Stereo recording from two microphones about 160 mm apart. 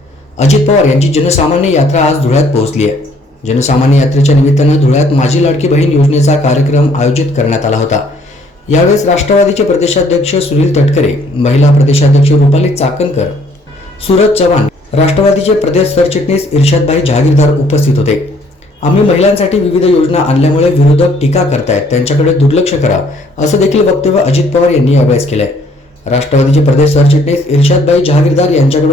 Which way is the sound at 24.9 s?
40° left (ahead or behind).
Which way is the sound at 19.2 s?
40° left (ahead or behind).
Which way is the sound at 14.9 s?
40° left (ahead or behind).